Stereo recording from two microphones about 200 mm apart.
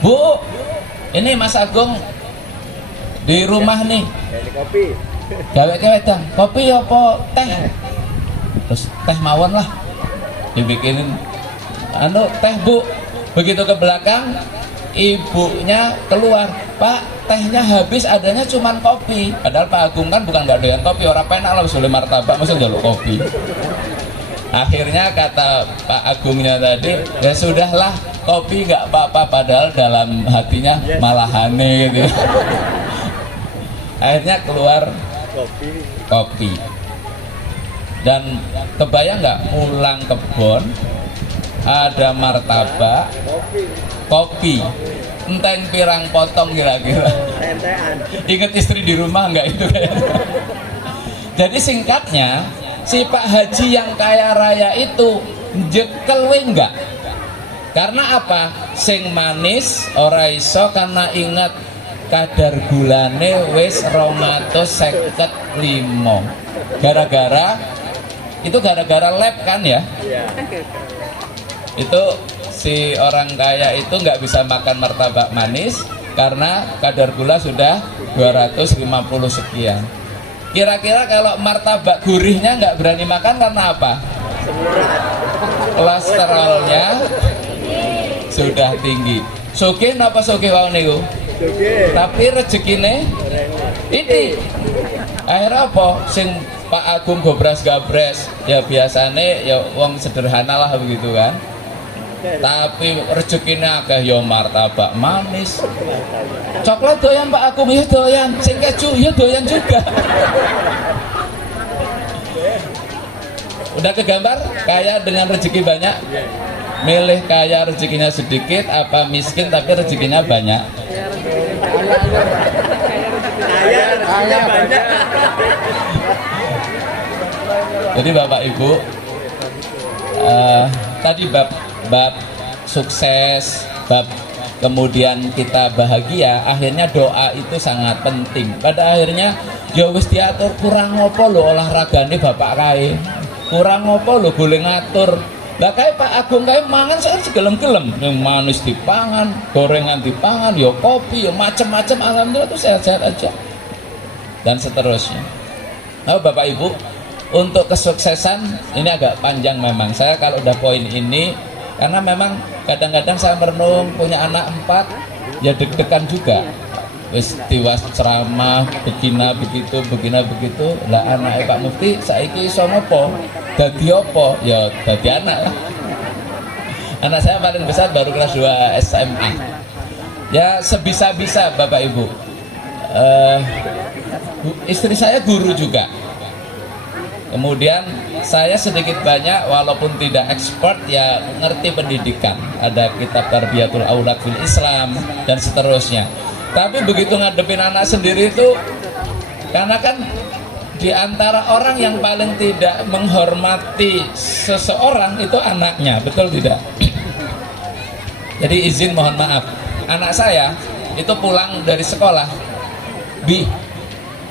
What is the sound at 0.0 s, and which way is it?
A man's voice, 30° left (ahead or behind).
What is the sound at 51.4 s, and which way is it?
A man's voice, 30° left (ahead or behind).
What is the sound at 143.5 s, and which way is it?
A woman's voice, 30° left (ahead or behind).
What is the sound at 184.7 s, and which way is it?
A man's voice, 30° left (ahead or behind).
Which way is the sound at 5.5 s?
30° left (ahead or behind).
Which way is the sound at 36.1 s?
30° left (ahead or behind).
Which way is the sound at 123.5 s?
40° right (ahead or behind).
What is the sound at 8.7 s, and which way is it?
A man's voice, 30° left (ahead or behind).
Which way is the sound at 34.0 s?
30° left (ahead or behind).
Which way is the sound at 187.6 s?
30° left (ahead or behind).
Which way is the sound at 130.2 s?
30° left (ahead or behind).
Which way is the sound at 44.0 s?
30° left (ahead or behind).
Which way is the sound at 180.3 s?
30° left (ahead or behind).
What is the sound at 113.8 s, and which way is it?
A man's voice, 30° left (ahead or behind).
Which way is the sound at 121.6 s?
40° left (ahead or behind).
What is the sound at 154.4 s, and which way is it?
A woman's voice, 30° left (ahead or behind).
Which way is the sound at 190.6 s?
30° left (ahead or behind).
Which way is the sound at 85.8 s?
30° left (ahead or behind).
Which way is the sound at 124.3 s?
45° right (ahead or behind).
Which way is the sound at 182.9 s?
30° left (ahead or behind).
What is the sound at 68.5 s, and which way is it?
A man's voice, 30° left (ahead or behind).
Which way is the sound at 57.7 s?
30° left (ahead or behind).